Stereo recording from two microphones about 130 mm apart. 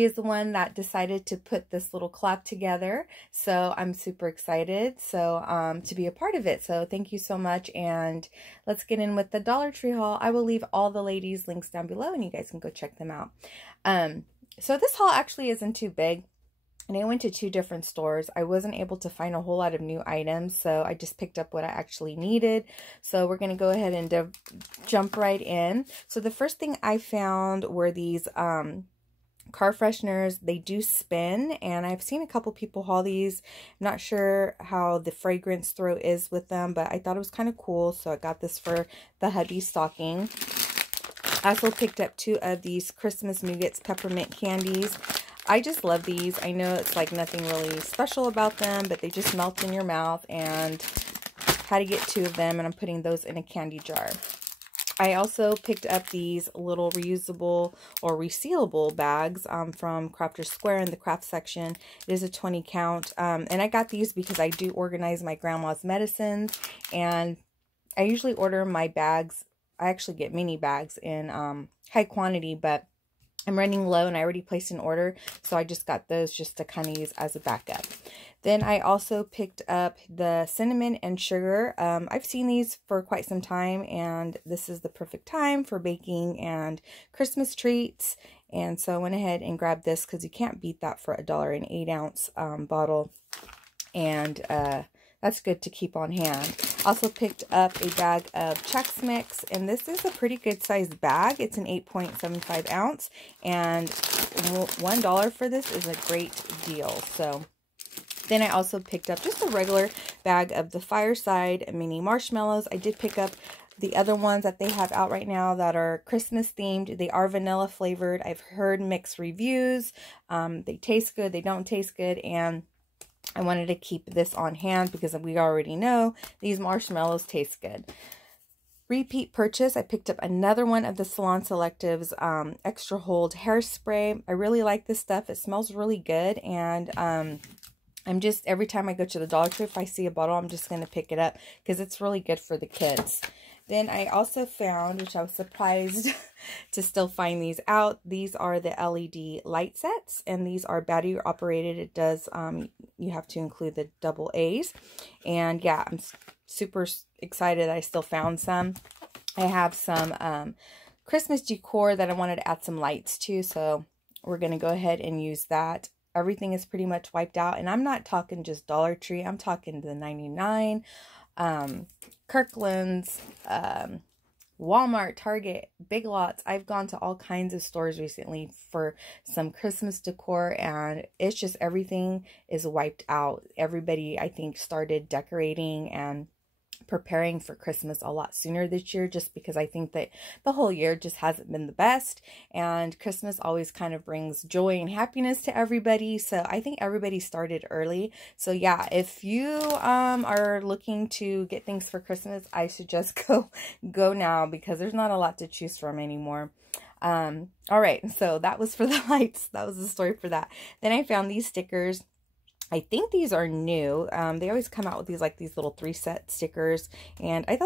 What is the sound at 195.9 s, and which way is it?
Speech, 5° right (ahead or behind).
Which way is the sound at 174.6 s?
5° right (ahead or behind).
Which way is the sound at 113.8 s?
20° right (ahead or behind).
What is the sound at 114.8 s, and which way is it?
Speech, 15° right (ahead or behind).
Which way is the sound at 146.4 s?
Centre (ahead or behind).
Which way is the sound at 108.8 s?
Centre (ahead or behind).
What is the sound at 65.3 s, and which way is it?
Speech, centre (ahead or behind).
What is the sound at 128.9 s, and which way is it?
Speech, centre (ahead or behind).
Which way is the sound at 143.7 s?
50° left (ahead or behind).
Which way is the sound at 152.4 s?
5° right (ahead or behind).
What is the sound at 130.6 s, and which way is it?
Speech, centre (ahead or behind).